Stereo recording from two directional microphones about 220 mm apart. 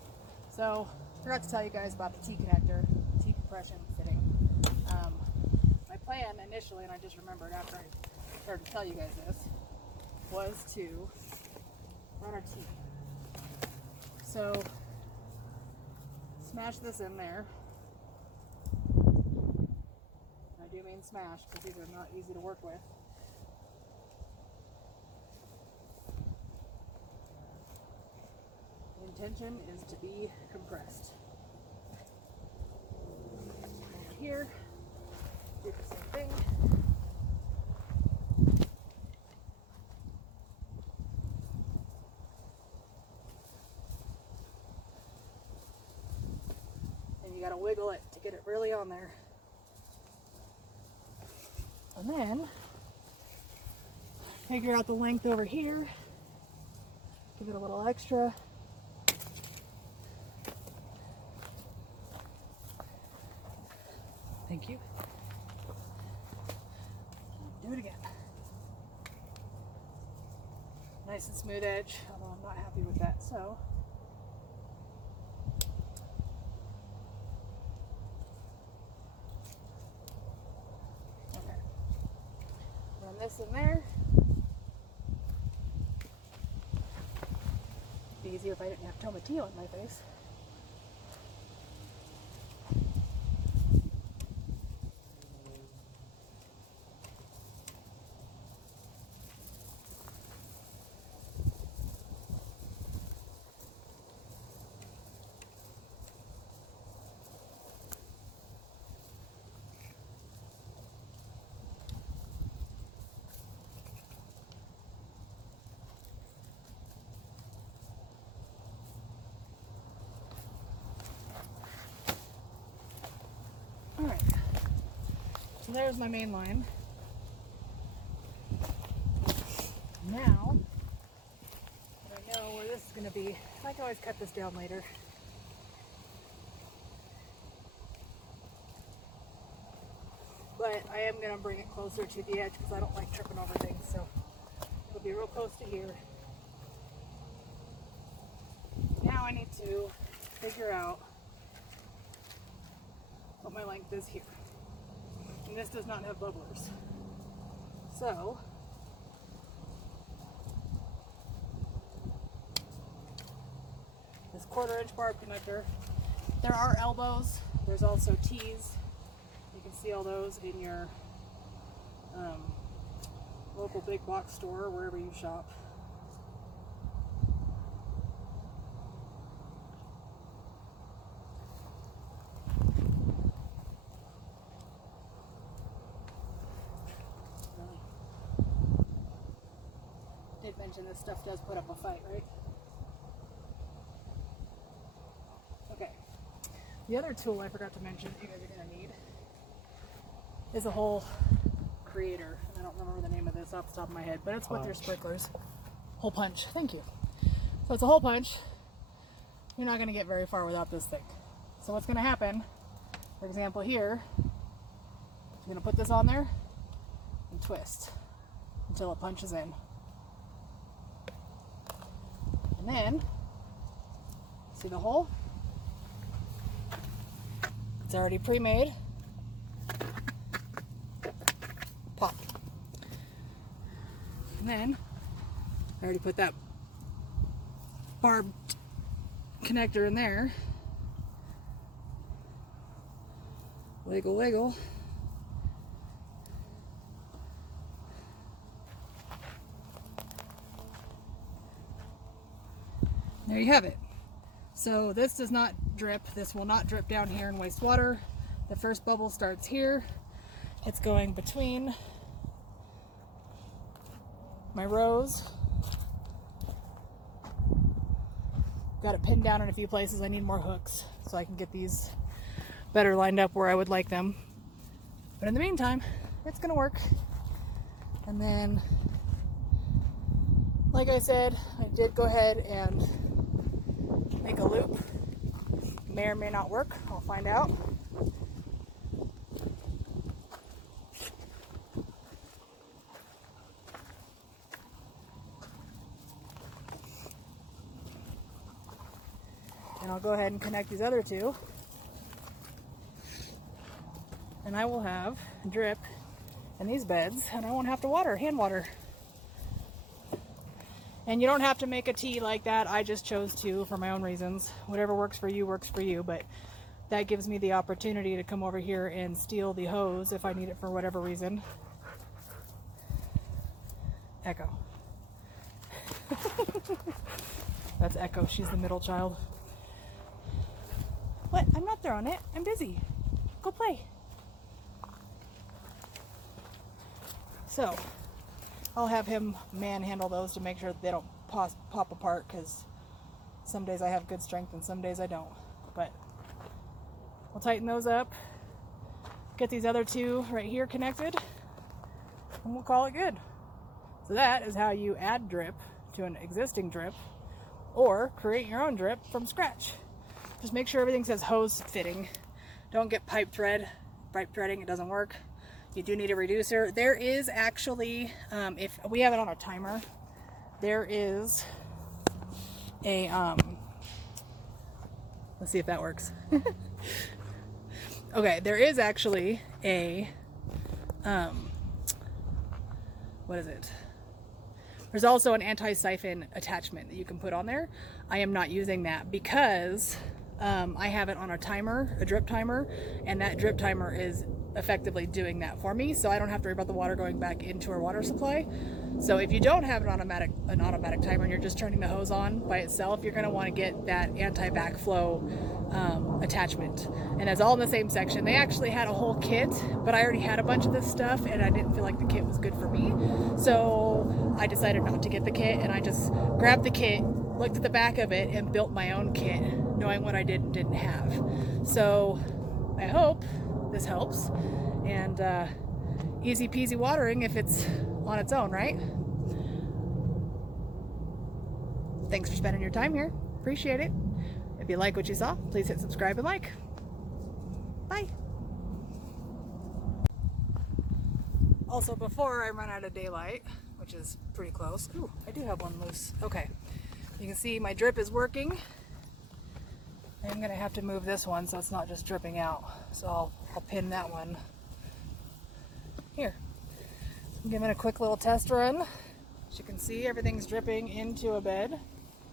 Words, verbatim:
So I forgot to tell you guys about the T-connector, T-compression fitting. Um, my plan initially, and I just remembered after I started to tell you guys this, was to run our T. So smash this in there. I do mean smash because these are not easy to work with. The intention is to be compressed. Over here, do the same thing. And you gotta wiggle it to get it really on there. And then figure out the length over here, give it a little extra. Thank you. Do it again. Nice and smooth edge, although I'm not happy with that, so. Okay. Run this in there. It'd be easier if I didn't have tomatillo on my face. Alright, so there's my main line. Now, I know where this is going to be. I can always cut this down later. But I am going to bring it closer to the edge because I don't like tripping over things, so it'll be real close to here. Now I need to figure out what my length is here. And this does not have bubblers. So, this quarter inch barb connector, there are elbows, there's also T's. You can see all those in your um, local big box store, wherever you shop. Mention this stuff does put up a fight, right? Okay. The other tool I forgot to mention that you guys are going to need is a hole creator. I don't remember the name of this off the top of my head, but it's punch. With your sprinklers. Hole punch. Thank you. So it's a hole punch. You're not going to get very far without this thing. So what's going to happen, for example here, you're going to put this on there and twist until it punches in. And then, see the hole? It's already pre-made. Pop. And then, I already put that barb connector in there. Wiggle, wiggle. There you have it. So this does not drip. This will not drip down here and waste water. The first bubble starts here. It's going between my rows. Got it pinned down in a few places. I need more hooks so I can get these better lined up where I would like them. But in the meantime, it's gonna work. And then, like I said, I did go ahead and make a loop. May or may not work. I'll find out. And I'll go ahead and connect these other two. And I will have drip in these beds, and I won't have to water, hand water. And you don't have to make a tea like that. I just chose to for my own reasons. Whatever works for you works for you, but that gives me the opportunity to come over here and steal the hose if I need it for whatever reason. Echo. That's Echo. She's the middle child. What? I'm not throwing it. I'm busy. Go play. So, I'll have him manhandle those to make sure that they don't pop, pop apart, because some days I have good strength and some days I don't. But we'll tighten those up, get these other two right here connected, and we'll call it good. So that is how you add drip to an existing drip or create your own drip from scratch. Just make sure everything says hose fitting. Don't get pipe thread. Pipe threading, it doesn't work. You do need a reducer. There is actually, um, if we have it on a timer, there is a, um, let's see if that works. Okay, there is actually a, um, what is it? There's also an anti-siphon attachment that you can put on there. I am not using that because um, I have it on a timer, a drip timer, and that drip timer is effectively doing that for me, so I don't have to worry about the water going back into our water supply. So if you don't have an automatic an automatic timer and you're just turning the hose on by itself, you're going to want to get that anti-backflow um, attachment, and it's all in the same section. They actually had a whole kit, but I already had a bunch of this stuff and I didn't feel like the kit was good for me, so I decided not to get the kit, and I just grabbed the kit, looked at the back of it, and built my own kit, knowing what I did and didn't have. So I hope this helps, and uh, easy peasy watering if it's on its own, right? Thanks for spending your time here. Appreciate it. If you like what you saw, please hit subscribe and like. Bye. Also, before I run out of daylight, which is pretty close. Ooh, I do have one loose. Okay. You can see my drip is working. I'm going to have to move this one so it's not just dripping out. So I'll, I'll pin that one here. I'm giving a quick little test run. As you can see, everything's dripping into a bed.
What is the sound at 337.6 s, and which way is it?
Speech, 5° left (ahead or behind).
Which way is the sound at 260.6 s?
30° left (ahead or behind).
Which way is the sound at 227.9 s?
30° left (ahead or behind).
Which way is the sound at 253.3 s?
45° left (ahead or behind).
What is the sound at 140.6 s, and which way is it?
Speech, 10° left (ahead or behind).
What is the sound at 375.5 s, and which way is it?
Speech, 5° right (ahead or behind).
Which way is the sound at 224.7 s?
15° left (ahead or behind).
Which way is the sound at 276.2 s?
15° left (ahead or behind).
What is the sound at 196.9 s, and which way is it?
Speech, 15° left (ahead or behind).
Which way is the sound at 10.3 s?
10° right (ahead or behind).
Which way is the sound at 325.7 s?
5° left (ahead or behind).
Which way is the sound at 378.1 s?
5° right (ahead or behind).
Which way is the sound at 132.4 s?
5° left (ahead or behind).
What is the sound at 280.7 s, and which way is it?
Speech, 20° left (ahead or behind).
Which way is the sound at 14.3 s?
10° right (ahead or behind).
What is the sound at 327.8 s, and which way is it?
Speech, 5° left (ahead or behind).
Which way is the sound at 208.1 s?
20° left (ahead or behind).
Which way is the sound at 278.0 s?
15° left (ahead or behind).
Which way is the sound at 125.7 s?
35° right (ahead or behind).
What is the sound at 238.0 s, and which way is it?
Speech, 45° left (ahead or behind).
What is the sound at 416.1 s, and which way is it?
Speech, 5° right (ahead or behind).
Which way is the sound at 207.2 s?
20° left (ahead or behind).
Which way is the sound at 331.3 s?
Centre (ahead or behind).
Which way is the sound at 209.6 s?
20° left (ahead or behind).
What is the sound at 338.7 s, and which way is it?
Speech, 5° left (ahead or behind).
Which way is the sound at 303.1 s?
50° left (ahead or behind).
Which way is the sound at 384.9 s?
5° right (ahead or behind).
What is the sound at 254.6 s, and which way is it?
Speech, 45° left (ahead or behind).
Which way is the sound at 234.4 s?
45° left (ahead or behind).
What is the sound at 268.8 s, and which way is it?
Speech, 20° left (ahead or behind).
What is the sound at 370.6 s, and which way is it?
Speech, centre (ahead or behind).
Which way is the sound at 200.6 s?
5° left (ahead or behind).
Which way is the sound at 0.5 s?
10° right (ahead or behind).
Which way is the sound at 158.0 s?
10° left (ahead or behind).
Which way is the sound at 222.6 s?
20° left (ahead or behind).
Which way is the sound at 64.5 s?
50° right (ahead or behind).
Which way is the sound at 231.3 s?
Centre (ahead or behind).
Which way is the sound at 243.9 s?
45° left (ahead or behind).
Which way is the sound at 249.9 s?
10° left (ahead or behind).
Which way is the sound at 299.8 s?
10° left (ahead or behind).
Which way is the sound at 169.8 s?
5° left (ahead or behind).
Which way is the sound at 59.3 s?
20° left (ahead or behind).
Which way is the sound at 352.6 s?
10° left (ahead or behind).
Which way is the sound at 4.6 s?
30° left (ahead or behind).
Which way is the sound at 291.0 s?
10° left (ahead or behind).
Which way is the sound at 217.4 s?
15° left (ahead or behind).